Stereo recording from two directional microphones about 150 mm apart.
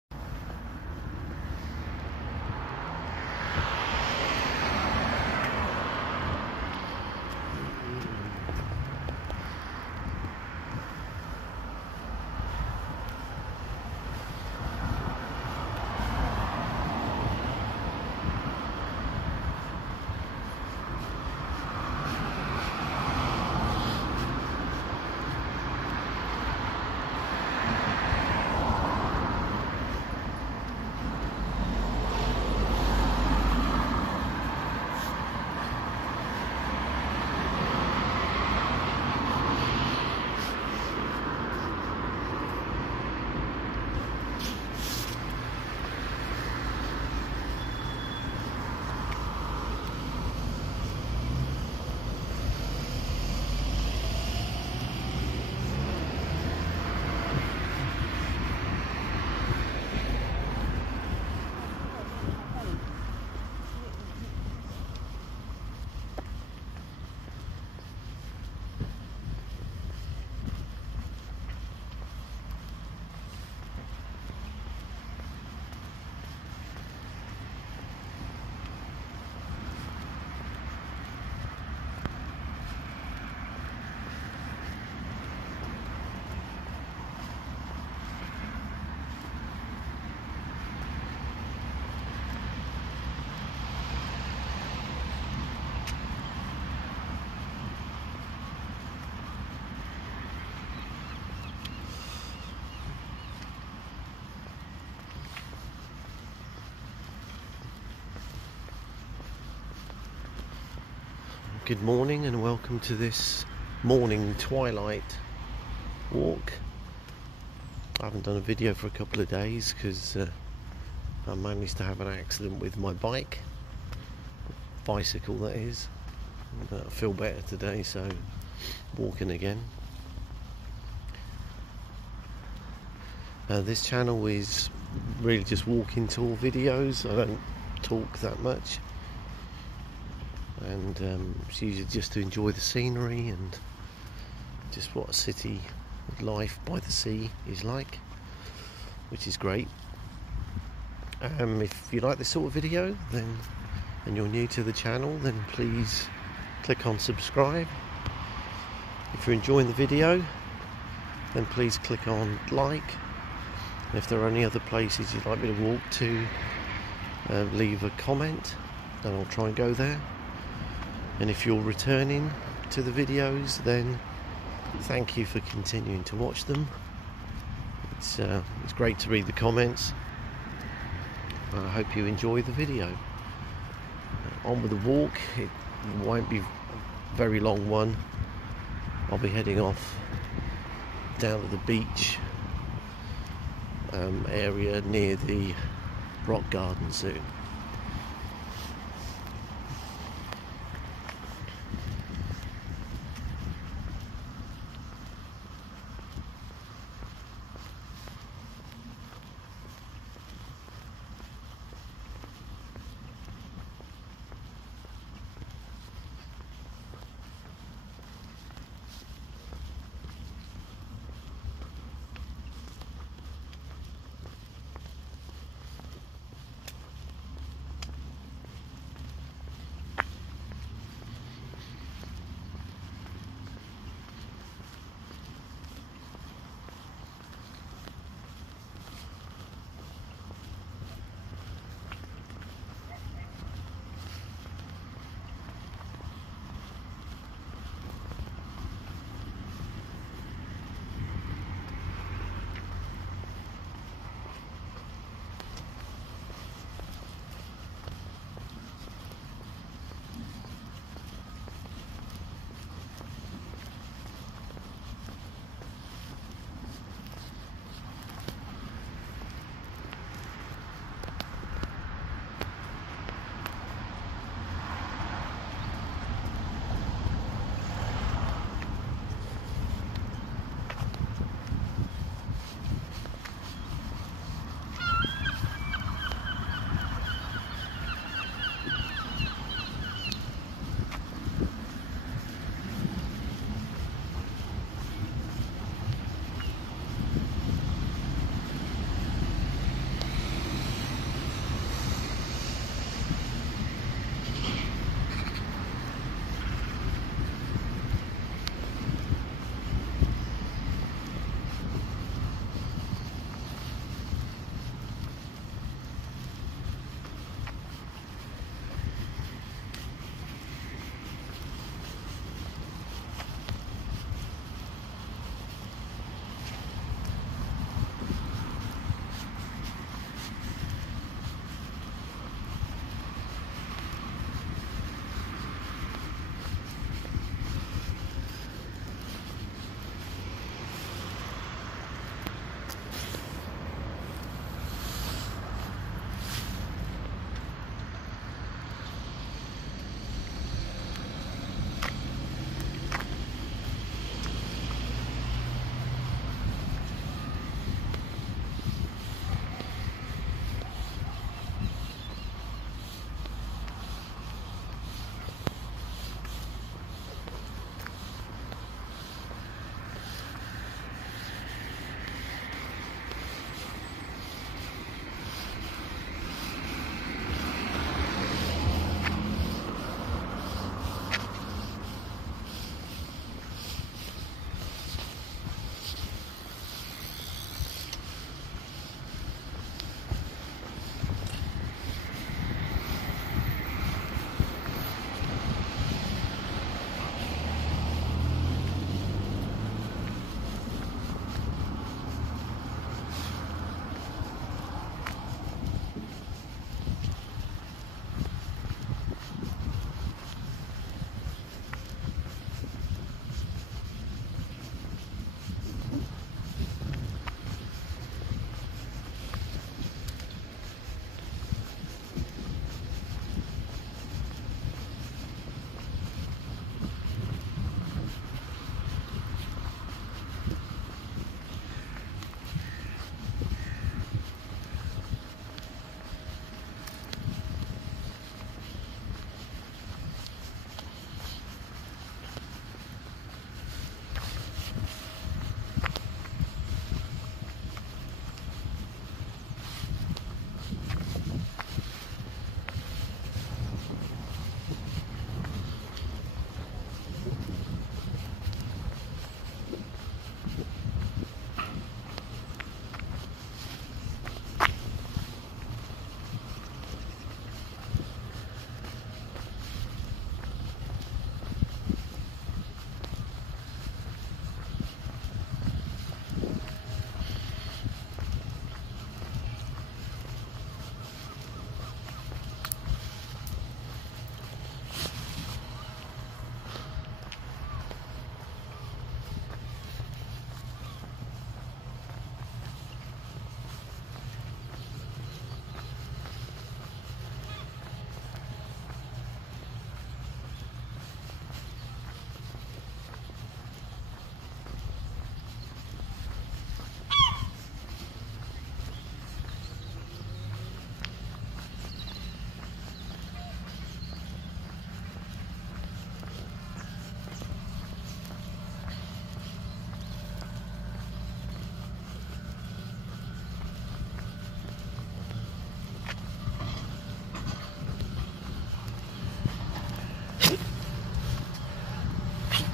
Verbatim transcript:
Good morning and welcome to this morning twilight walk. I haven't done a video for a couple of days because uh, I managed to have an accident with my bike, bicycle that is. I feel better today, so walking again. Uh, this channel is really just walking tour videos. I don't talk that much. And um, it's usually just to enjoy the scenery and just what a city life by the sea is like, which is great. Um, if you like this sort of video, then and you're new to the channel, then please click on subscribe. If you're enjoying the video, then please click on like. And if there are any other places you'd like me to walk to, uh, leave a comment and I'll try and go there. And if you're returning to the videos, then thank you for continuing to watch them. It's, uh, it's great to read the comments. I hope you enjoy the video. Uh, on with the walk. It won't be a very long one. I'll be heading off down to the beach um, area near the rock garden soon.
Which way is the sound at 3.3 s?
30° left (ahead or behind).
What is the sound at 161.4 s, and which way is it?
Speech, 20° left (ahead or behind).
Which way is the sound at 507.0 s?
45° left (ahead or behind).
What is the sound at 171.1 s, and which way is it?
Speech, 15° left (ahead or behind).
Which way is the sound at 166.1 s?
90° left.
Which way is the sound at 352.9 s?
Centre (ahead or behind).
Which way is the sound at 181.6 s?
5° left (ahead or behind).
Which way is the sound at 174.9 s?
15° left (ahead or behind).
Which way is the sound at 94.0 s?
65° left (ahead or behind).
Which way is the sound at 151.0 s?
20° left (ahead or behind).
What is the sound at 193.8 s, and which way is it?
Speech, 15° left (ahead or behind).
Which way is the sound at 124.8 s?
10° left (ahead or behind).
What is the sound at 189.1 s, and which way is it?
Speech, 15° left (ahead or behind).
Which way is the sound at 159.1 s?
15° left (ahead or behind).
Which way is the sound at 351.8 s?
Centre (ahead or behind).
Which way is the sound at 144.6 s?
10° left (ahead or behind).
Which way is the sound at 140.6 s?
10° left (ahead or behind).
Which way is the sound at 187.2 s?
10° left (ahead or behind).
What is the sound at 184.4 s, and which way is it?
Speech, 10° left (ahead or behind).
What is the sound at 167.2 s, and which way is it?
Speech, 10° left (ahead or behind).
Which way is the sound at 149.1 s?
15° left (ahead or behind).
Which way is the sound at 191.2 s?
15° left (ahead or behind).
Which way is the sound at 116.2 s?
15° left (ahead or behind).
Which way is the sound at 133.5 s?
10° left (ahead or behind).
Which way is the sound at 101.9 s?
15° left (ahead or behind).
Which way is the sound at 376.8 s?
90° left.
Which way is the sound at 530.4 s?
15° left (ahead or behind).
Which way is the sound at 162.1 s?
15° left (ahead or behind).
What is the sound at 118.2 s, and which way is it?
Speech, 10° left (ahead or behind).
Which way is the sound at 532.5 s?
15° left (ahead or behind).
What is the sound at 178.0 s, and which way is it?
Speech, 15° left (ahead or behind).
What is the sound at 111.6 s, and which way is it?
Speech, 10° left (ahead or behind).